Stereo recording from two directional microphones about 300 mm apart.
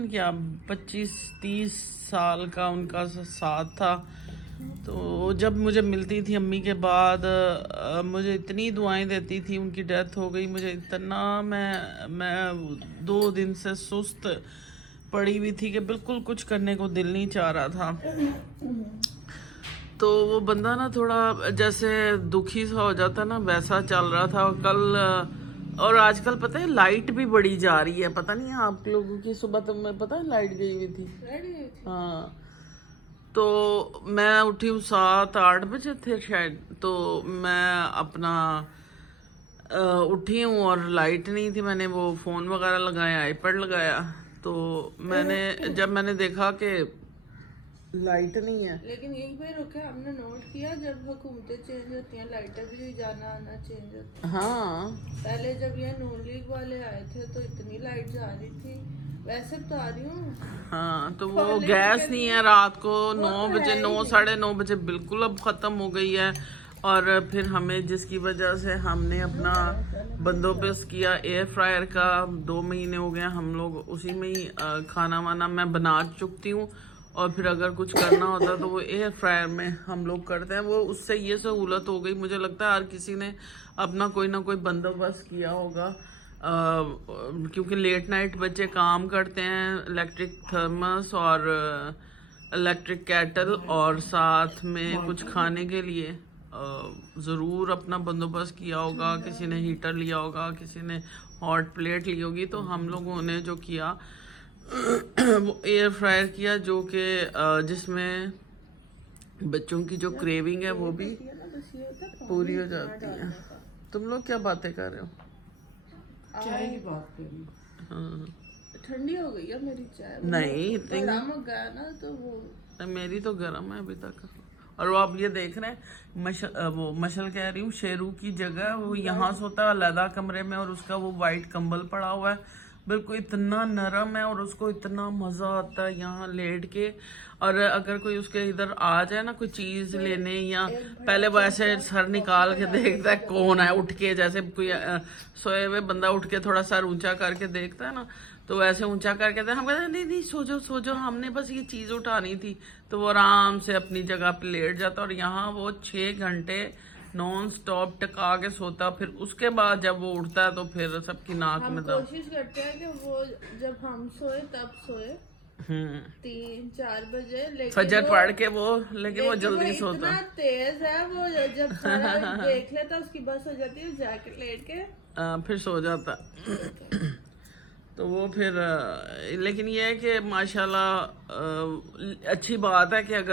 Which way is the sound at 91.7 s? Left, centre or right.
Centre.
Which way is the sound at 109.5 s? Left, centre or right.
Centre.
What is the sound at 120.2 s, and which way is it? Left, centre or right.
Speech, centre.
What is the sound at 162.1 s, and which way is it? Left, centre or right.
A woman's voice, left.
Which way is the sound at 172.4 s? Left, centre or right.
Left.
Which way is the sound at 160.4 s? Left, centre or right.
Centre.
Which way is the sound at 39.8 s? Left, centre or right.
Centre.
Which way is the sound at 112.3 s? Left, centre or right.
Centre.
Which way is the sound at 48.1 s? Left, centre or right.
Centre.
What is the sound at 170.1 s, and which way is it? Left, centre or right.
A woman's voice, left.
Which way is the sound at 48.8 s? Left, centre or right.
Left.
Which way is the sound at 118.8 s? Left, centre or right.
Left.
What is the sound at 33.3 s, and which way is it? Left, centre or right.
Speech, centre.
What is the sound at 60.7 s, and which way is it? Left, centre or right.
Speech, centre.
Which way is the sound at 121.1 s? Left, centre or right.
Left.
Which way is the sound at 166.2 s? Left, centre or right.
Left.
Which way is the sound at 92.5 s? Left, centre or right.
Centre.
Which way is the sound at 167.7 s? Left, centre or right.
Centre.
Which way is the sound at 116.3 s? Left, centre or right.
Left.